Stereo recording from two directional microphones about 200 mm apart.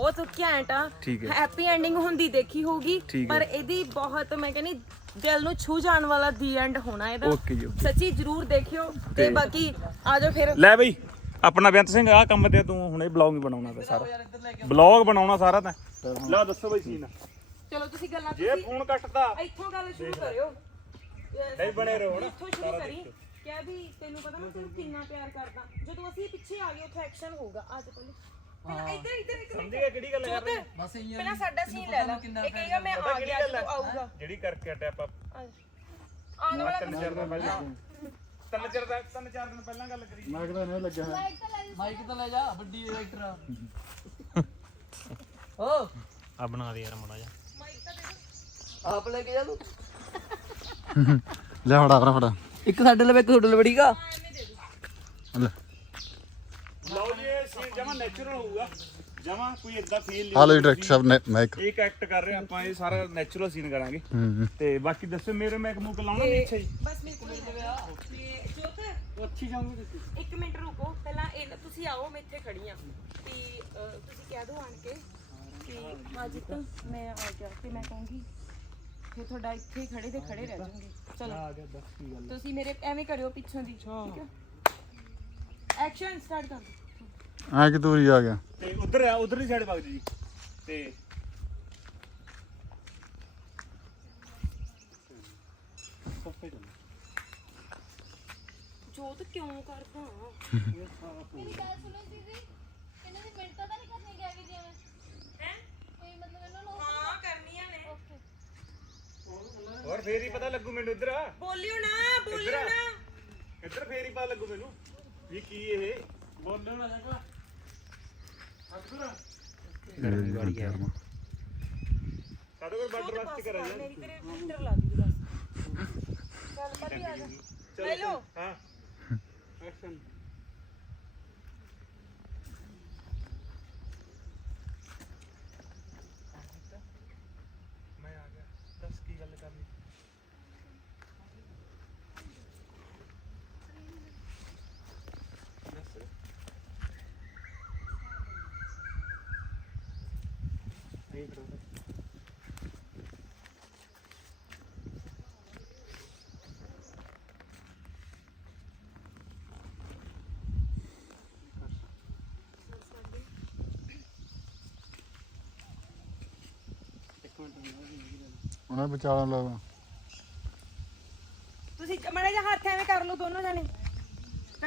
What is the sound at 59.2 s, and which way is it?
Speech, 30° right (ahead or behind).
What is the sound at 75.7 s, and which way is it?
Speech, 5° right (ahead or behind).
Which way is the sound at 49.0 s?
20° right (ahead or behind).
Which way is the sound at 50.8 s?
Centre (ahead or behind).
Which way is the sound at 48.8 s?
5° left (ahead or behind).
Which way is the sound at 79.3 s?
5° right (ahead or behind).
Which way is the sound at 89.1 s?
15° right (ahead or behind).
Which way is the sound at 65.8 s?
30° right (ahead or behind).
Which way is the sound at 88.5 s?
35° right (ahead or behind).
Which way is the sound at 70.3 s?
5° right (ahead or behind).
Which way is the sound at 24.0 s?
25° left (ahead or behind).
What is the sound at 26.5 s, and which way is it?
Speech, 25° left (ahead or behind).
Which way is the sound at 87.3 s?
5° right (ahead or behind).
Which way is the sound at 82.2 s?
20° right (ahead or behind).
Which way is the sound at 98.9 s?
5° right (ahead or behind).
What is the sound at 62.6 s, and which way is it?
Speech, 5° right (ahead or behind).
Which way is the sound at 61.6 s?
50° right (ahead or behind).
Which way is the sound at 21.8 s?
30° right (ahead or behind).